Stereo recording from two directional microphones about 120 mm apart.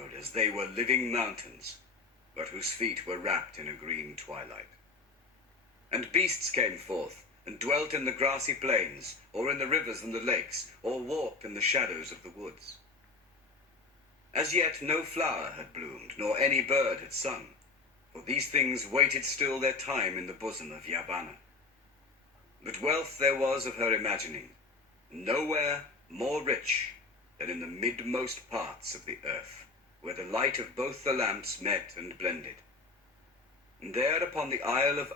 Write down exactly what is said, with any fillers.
as they were living mountains, but whose feet were wrapped in a green twilight. And beasts came forth, and dwelt in the grassy plains, or in the rivers and the lakes, or walked in the shadows of the woods. As yet no flower had bloomed, nor any bird had sung, for these things waited still their time in the bosom of Yavanna. But wealth there was of her imagining, nowhere more rich than in the midmost parts of the earth, where the light of both the lamps met and blended. And there upon the isle of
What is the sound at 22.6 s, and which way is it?
Speech, 60° right (ahead or behind).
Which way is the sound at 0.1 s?
60° right (ahead or behind).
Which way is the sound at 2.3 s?
60° right (ahead or behind).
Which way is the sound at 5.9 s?
60° right (ahead or behind).